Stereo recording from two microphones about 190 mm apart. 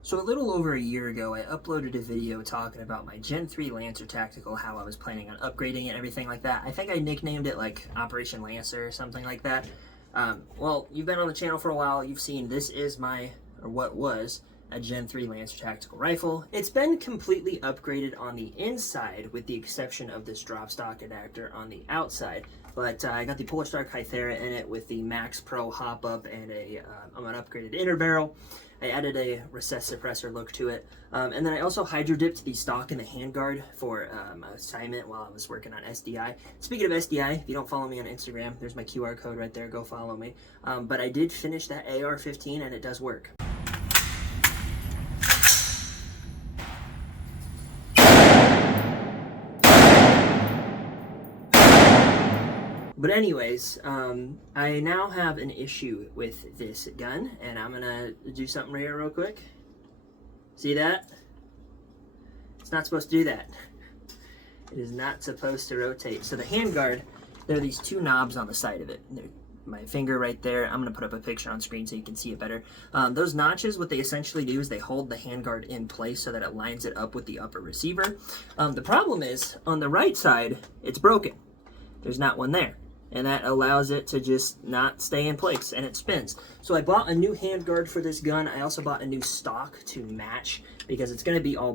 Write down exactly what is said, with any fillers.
So a little over a year ago, I uploaded a video talking about my Gen three Lancer Tactical, how I was planning on upgrading it and everything like that. I think I nicknamed it like Operation Lancer or something like that. Um, well, you've been on the channel for a while, you've seen this is my, or what was, a Gen three Lancer Tactical rifle. It's been completely upgraded on the inside with the exception of this drop stock adapter on the outside. But uh, I got the Polar Kythera in it with the Max Pro hop up and a, uh, an upgraded inner barrel. I added a recess suppressor look to it. Um, and then I also hydro dipped the stock in the handguard for um, assignment while I was working on S D I. Speaking of S D I, if you don't follow me on Instagram, there's my Q R code right there, go follow me. Um, but I did finish that A R fifteen and it does work. But anyways, um, I now have an issue with this gun, and I'm gonna do something right here real quick. See that? It's not supposed to do that. It is not supposed to rotate. So the handguard, there are these two knobs on the side of it. They're my finger right there. I'm gonna put up a picture on screen so you can see it better. Um, those notches, what they essentially do is they hold the handguard in place so that it lines it up with the upper receiver. Um, the problem is, on the right side, it's broken. There's not one there. And that allows it to just not stay in place, and it spins. So I bought a new handguard for this gun. I also bought a new stock to match because it's going to be all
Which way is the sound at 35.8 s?
15° left (ahead or behind).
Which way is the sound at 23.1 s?
15° left (ahead or behind).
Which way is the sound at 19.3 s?
15° left (ahead or behind).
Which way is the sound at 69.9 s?
20° left (ahead or behind).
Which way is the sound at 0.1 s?
20° left (ahead or behind).